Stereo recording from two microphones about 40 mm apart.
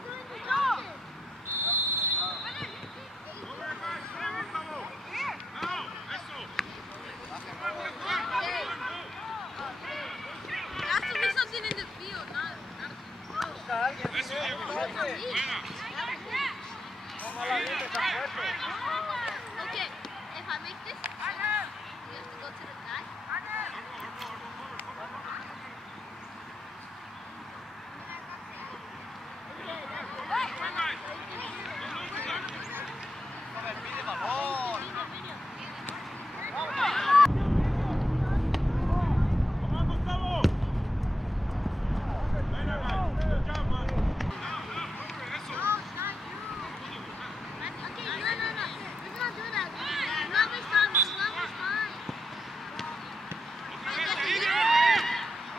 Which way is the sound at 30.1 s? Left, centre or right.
Centre.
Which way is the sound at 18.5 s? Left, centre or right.
Centre.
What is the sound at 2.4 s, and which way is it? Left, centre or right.
Basketball bounce, centre.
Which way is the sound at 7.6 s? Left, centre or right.
Centre.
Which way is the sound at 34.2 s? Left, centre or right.
Left.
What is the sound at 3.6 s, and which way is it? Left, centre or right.
Vehicle, centre.